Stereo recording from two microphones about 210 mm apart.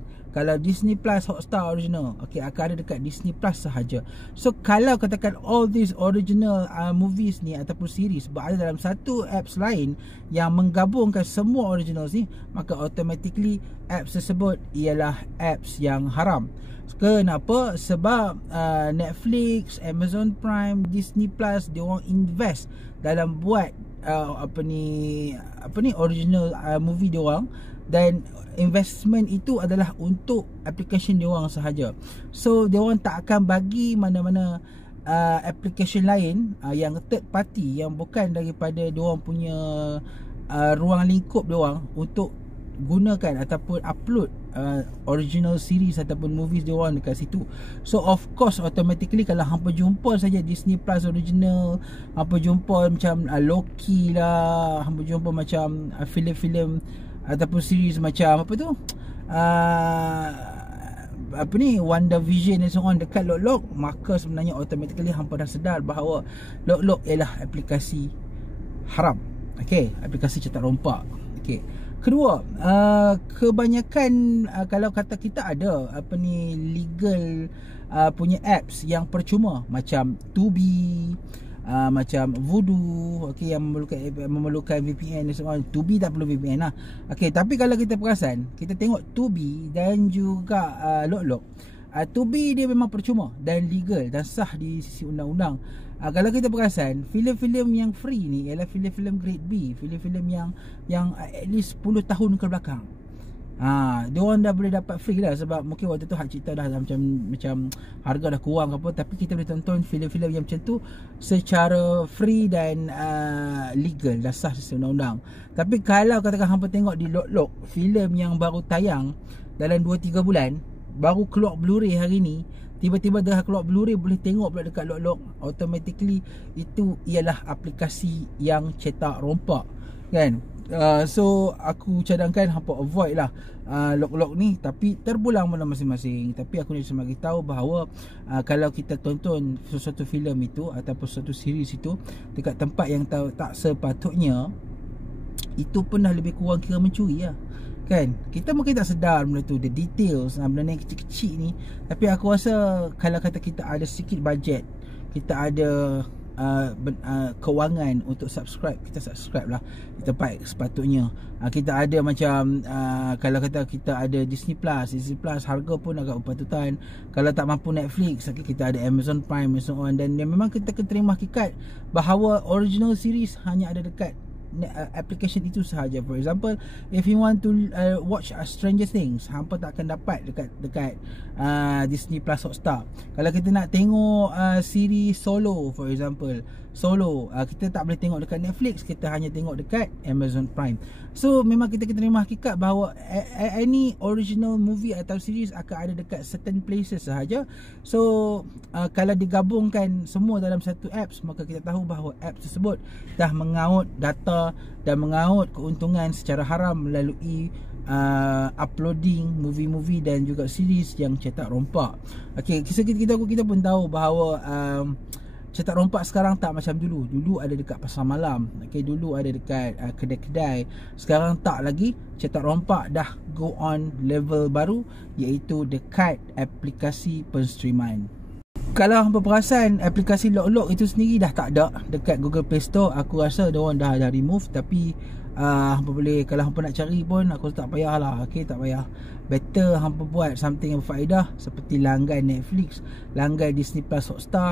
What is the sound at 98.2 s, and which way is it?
Speech, 10° right (ahead or behind).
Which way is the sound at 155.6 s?
5° left (ahead or behind).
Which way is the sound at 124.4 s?
5° left (ahead or behind).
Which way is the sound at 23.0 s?
5° left (ahead or behind).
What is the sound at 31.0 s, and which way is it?
Speech, 30° left (ahead or behind).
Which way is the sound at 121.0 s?
5° left (ahead or behind).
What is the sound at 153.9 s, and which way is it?
Speech, 30° left (ahead or behind).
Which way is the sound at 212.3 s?
Centre (ahead or behind).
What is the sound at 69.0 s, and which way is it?
Speech, 10° left (ahead or behind).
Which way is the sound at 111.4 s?
5° left (ahead or behind).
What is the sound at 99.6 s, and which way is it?
Speech, 15° right (ahead or behind).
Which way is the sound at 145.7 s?
5° left (ahead or behind).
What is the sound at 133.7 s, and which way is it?
Speech, 5° left (ahead or behind).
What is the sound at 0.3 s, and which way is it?
A man's voice, 10° left (ahead or behind).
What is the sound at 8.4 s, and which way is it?
A man's voice, 5° left (ahead or behind).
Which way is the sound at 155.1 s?
5° left (ahead or behind).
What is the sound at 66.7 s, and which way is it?
Speech, 5° left (ahead or behind).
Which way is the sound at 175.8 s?
5° left (ahead or behind).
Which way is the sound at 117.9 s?
5° left (ahead or behind).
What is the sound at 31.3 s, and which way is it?
A woman's voice, 5° left (ahead or behind).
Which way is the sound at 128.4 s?
10° left (ahead or behind).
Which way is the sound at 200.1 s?
5° left (ahead or behind).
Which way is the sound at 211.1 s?
5° left (ahead or behind).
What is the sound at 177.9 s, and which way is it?
A man's voice, 5° left (ahead or behind).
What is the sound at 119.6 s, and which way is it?
Speech, 10° left (ahead or behind).